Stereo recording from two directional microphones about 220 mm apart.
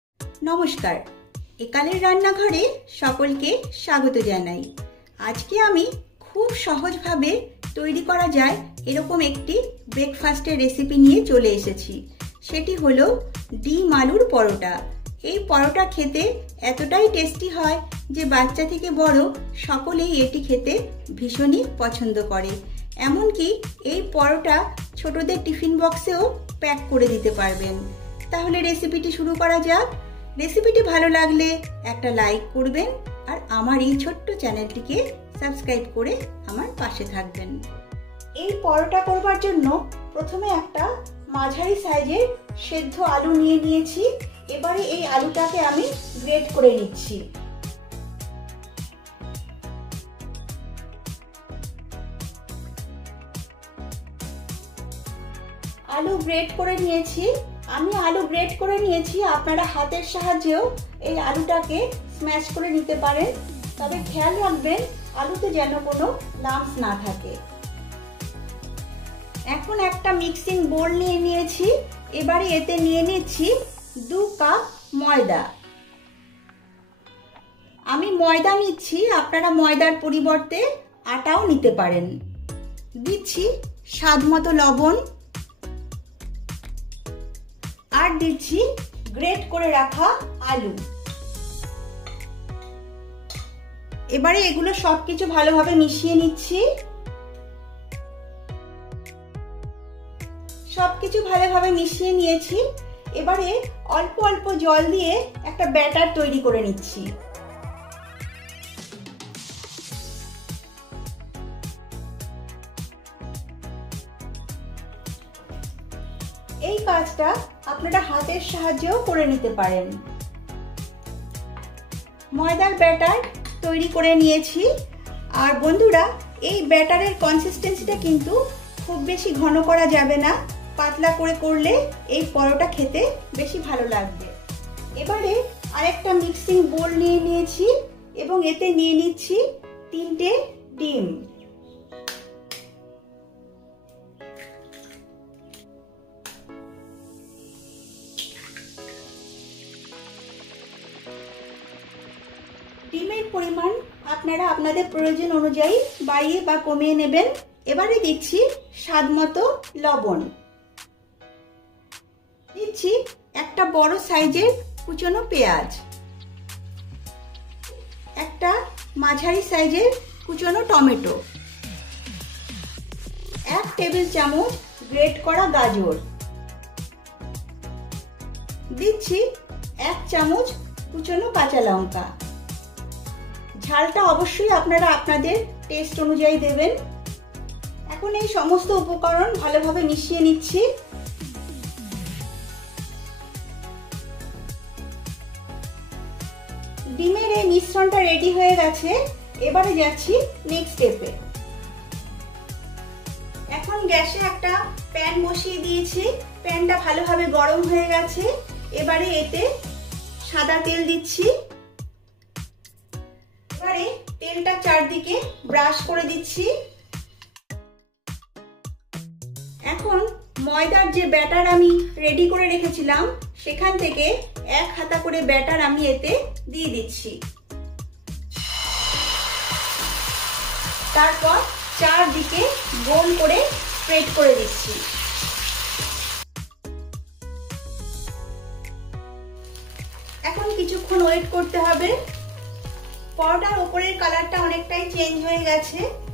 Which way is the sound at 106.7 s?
Centre (ahead or behind).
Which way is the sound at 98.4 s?
Centre (ahead or behind).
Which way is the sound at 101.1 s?
30° left (ahead or behind).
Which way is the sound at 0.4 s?
45° left (ahead or behind).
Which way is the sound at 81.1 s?
35° left (ahead or behind).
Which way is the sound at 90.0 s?
30° left (ahead or behind).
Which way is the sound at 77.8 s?
35° left (ahead or behind).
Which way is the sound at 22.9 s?
50° left (ahead or behind).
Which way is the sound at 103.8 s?
25° left (ahead or behind).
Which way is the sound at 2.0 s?
45° left (ahead or behind).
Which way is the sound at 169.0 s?
40° left (ahead or behind).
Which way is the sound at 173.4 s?
35° left (ahead or behind).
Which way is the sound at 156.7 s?
35° left (ahead or behind).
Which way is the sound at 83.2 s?
40° left (ahead or behind).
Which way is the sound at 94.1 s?
45° left (ahead or behind).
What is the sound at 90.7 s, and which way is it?
Music, centre (ahead or behind).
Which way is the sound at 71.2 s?
30° left (ahead or behind).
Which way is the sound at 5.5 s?
50° left (ahead or behind).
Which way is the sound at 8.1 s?
50° left (ahead or behind).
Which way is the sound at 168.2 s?
35° left (ahead or behind).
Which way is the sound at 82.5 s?
Centre (ahead or behind).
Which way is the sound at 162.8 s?
35° left (ahead or behind).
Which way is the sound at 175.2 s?
30° left (ahead or behind).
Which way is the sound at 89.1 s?
Centre (ahead or behind).